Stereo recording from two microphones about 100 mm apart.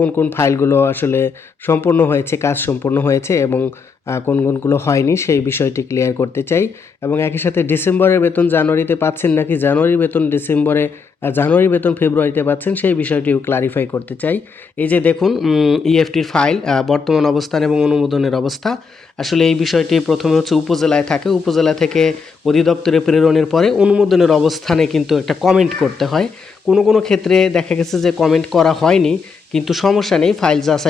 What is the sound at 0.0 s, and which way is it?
Speech, 15° left (ahead or behind).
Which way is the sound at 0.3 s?
30° left (ahead or behind).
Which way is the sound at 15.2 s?
Centre (ahead or behind).